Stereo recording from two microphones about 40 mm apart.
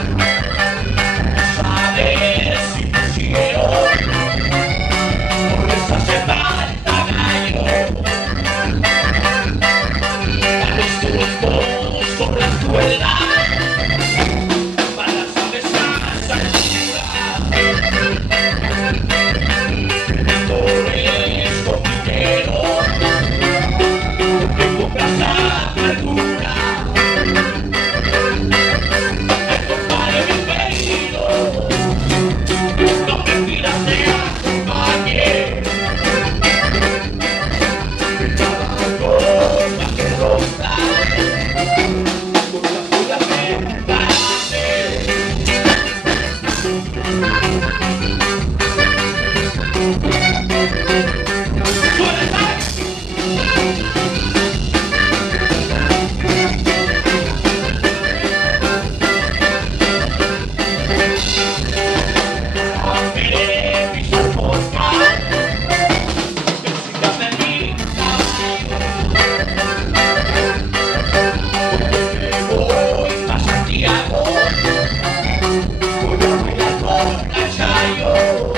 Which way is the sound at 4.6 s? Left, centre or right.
Centre.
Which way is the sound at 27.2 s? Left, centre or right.
Centre.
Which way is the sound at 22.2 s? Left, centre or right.
Right.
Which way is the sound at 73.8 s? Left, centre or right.
Right.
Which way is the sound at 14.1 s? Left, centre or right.
Centre.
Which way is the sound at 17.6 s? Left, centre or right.
Right.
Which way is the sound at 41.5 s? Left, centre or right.
Centre.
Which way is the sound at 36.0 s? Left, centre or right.
Right.